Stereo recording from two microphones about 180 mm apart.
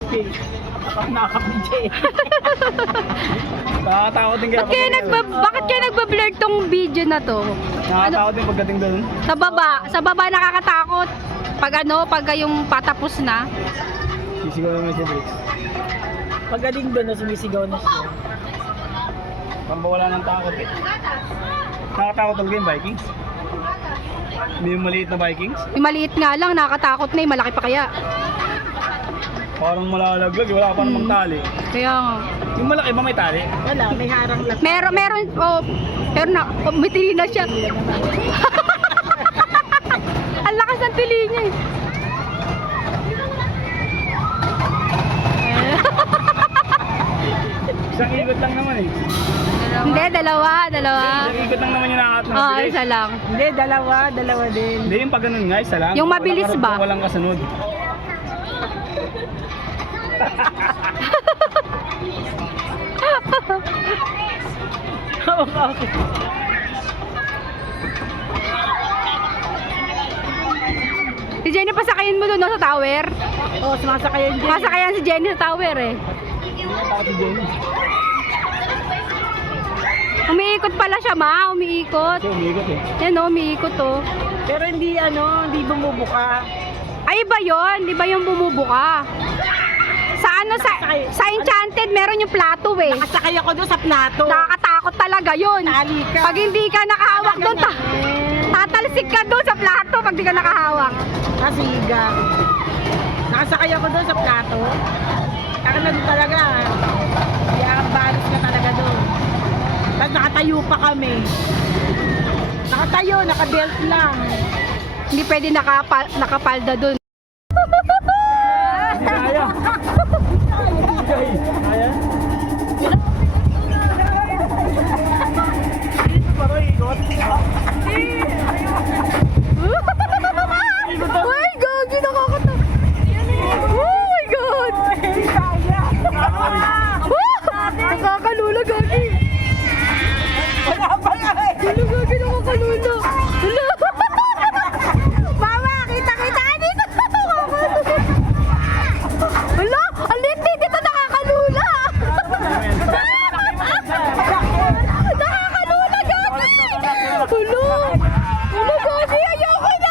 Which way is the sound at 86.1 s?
15° right (ahead or behind).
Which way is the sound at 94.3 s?
Centre (ahead or behind).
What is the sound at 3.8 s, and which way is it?
Speech, 40° right (ahead or behind).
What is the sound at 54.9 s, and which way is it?
Speech, 45° right (ahead or behind).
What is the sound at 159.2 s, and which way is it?
Vehicle, 45° left (ahead or behind).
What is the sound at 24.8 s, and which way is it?
Speech, 50° right (ahead or behind).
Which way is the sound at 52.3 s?
5° left (ahead or behind).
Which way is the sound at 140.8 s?
15° left (ahead or behind).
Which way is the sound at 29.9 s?
50° right (ahead or behind).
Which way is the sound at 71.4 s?
5° left (ahead or behind).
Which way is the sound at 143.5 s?
25° left (ahead or behind).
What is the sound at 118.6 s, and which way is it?
Vehicle, 5° left (ahead or behind).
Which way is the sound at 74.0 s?
15° right (ahead or behind).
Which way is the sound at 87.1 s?
5° left (ahead or behind).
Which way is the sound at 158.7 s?
25° left (ahead or behind).